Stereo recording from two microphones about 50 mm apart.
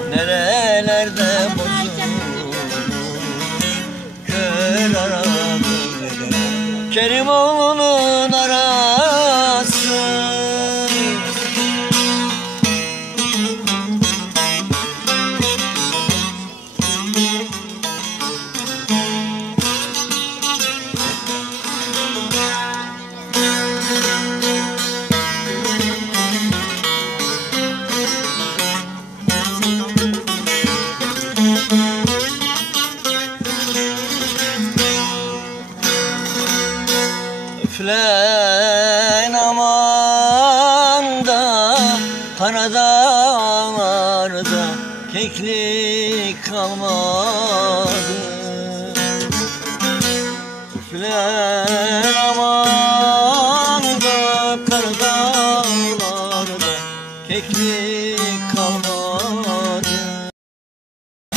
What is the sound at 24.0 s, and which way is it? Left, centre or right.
Zither, centre.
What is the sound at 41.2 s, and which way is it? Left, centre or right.
Music, left.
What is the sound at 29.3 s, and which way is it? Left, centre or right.
Music, centre.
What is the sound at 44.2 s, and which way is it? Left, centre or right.
Music, left.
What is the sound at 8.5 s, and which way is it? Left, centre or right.
Music, centre.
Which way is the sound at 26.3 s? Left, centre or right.
Left.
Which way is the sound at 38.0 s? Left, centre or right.
Left.